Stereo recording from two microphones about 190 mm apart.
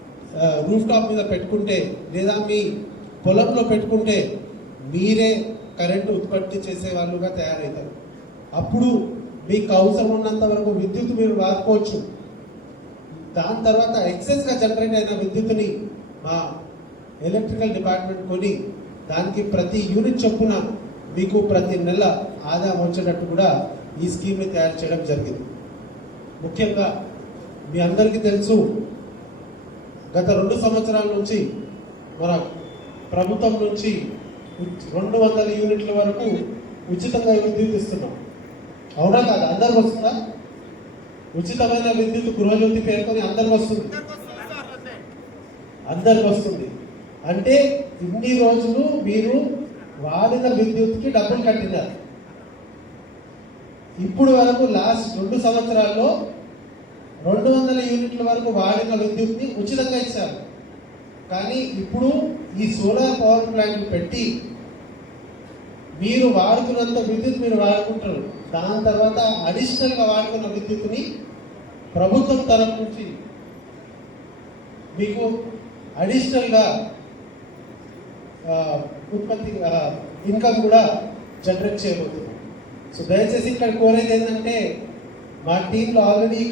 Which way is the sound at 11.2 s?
65° left (ahead or behind).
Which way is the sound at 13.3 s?
60° left (ahead or behind).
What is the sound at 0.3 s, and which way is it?
A man's voice, 65° left (ahead or behind).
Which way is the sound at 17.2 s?
65° left (ahead or behind).